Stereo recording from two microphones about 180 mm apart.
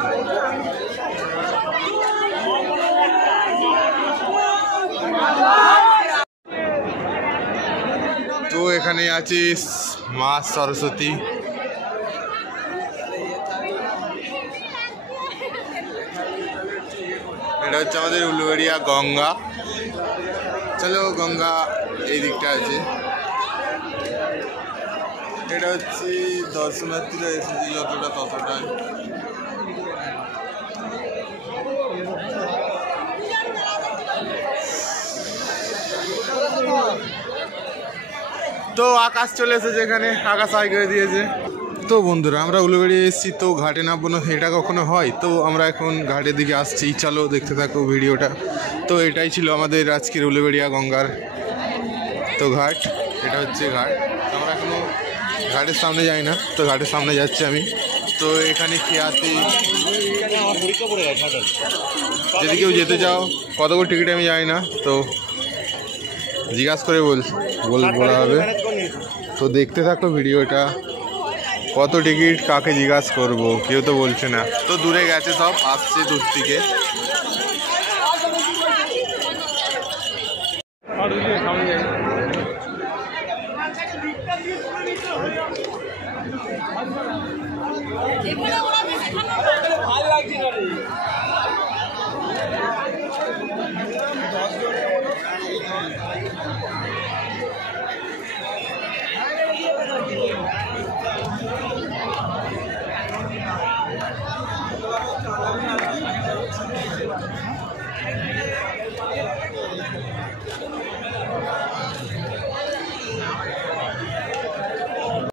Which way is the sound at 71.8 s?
5° right (ahead or behind).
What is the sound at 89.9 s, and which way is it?
Chatter, 30° right (ahead or behind).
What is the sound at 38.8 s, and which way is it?
A man's voice, 5° left (ahead or behind).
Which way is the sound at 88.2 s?
40° left (ahead or behind).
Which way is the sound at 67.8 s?
45° left (ahead or behind).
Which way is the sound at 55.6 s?
30° right (ahead or behind).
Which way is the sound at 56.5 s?
15° right (ahead or behind).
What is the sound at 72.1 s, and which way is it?
Speech, 10° left (ahead or behind).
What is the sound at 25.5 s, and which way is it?
Speech, 15° right (ahead or behind).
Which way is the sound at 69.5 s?
25° right (ahead or behind).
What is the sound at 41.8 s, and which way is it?
Speech, 30° right (ahead or behind).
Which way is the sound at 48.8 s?
30° right (ahead or behind).